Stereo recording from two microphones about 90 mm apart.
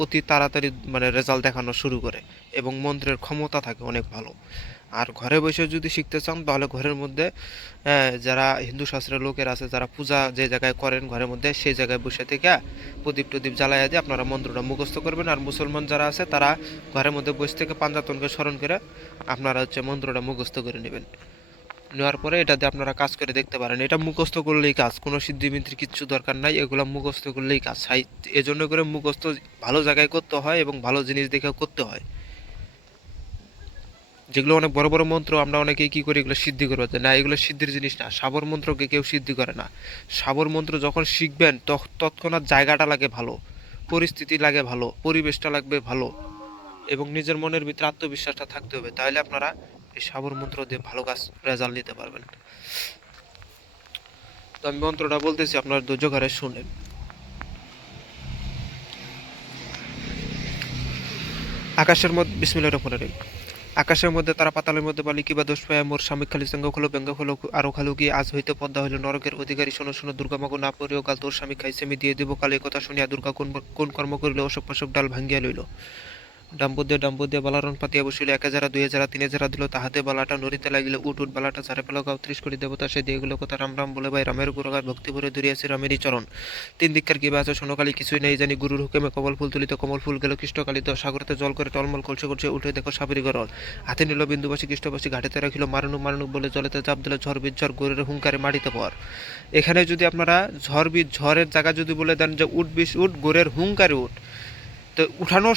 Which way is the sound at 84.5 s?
25° left (ahead or behind).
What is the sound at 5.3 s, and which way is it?
A man's voice, 35° left (ahead or behind).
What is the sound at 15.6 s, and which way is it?
Speech, 45° left (ahead or behind).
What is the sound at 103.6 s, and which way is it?
Speech, 40° left (ahead or behind).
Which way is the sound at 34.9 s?
35° left (ahead or behind).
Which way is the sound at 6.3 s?
55° left (ahead or behind).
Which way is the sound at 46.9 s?
55° left (ahead or behind).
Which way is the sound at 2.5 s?
50° left (ahead or behind).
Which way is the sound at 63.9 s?
25° left (ahead or behind).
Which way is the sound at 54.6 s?
20° left (ahead or behind).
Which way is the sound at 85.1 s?
35° left (ahead or behind).